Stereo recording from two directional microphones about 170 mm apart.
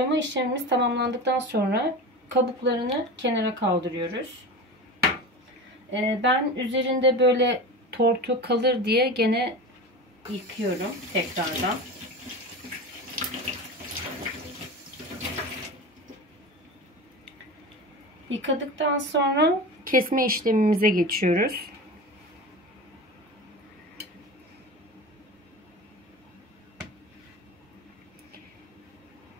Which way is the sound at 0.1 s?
90° right.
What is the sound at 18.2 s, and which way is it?
A woman's voice, 90° right.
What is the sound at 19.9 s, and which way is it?
Speech, 55° right (ahead or behind).